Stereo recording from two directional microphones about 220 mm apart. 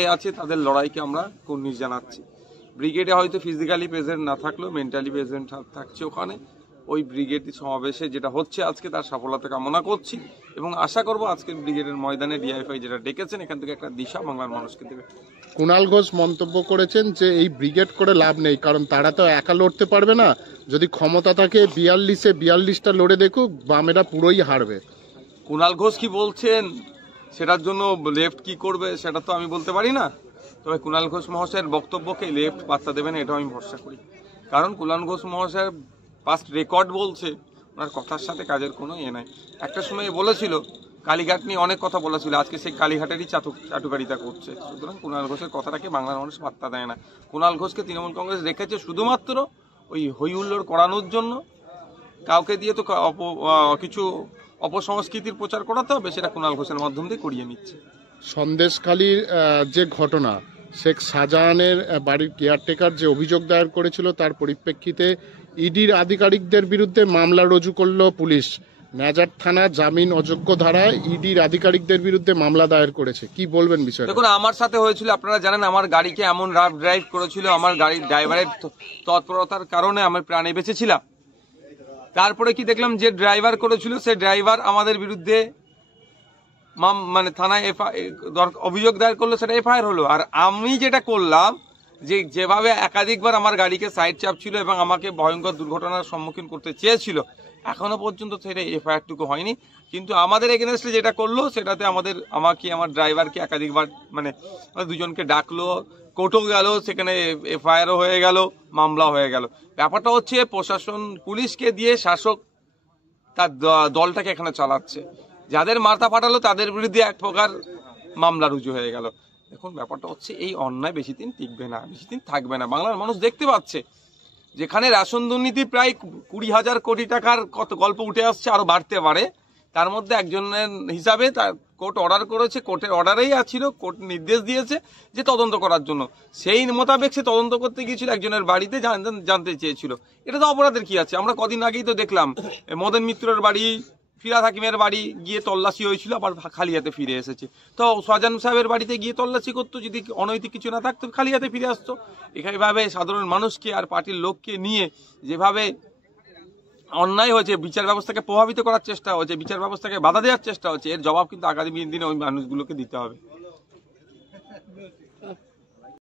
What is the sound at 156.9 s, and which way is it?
A man's voice, centre (ahead or behind).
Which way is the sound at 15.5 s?
55° right (ahead or behind).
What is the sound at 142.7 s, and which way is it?
A man's voice, centre (ahead or behind).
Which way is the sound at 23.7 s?
55° right (ahead or behind).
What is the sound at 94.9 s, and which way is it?
A man's voice, 5° left (ahead or behind).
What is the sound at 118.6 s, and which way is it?
A man's voice, centre (ahead or behind).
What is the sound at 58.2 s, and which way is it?
Speech, 50° right (ahead or behind).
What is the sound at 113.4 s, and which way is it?
A man's voice, 5° left (ahead or behind).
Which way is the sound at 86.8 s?
5° left (ahead or behind).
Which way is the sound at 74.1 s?
Centre (ahead or behind).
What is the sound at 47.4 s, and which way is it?
A man's voice, centre (ahead or behind).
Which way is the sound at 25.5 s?
Centre (ahead or behind).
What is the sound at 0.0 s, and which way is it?
A man's voice, 5° left (ahead or behind).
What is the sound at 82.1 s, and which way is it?
A man's voice, 5° left (ahead or behind).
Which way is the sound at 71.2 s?
45° right (ahead or behind).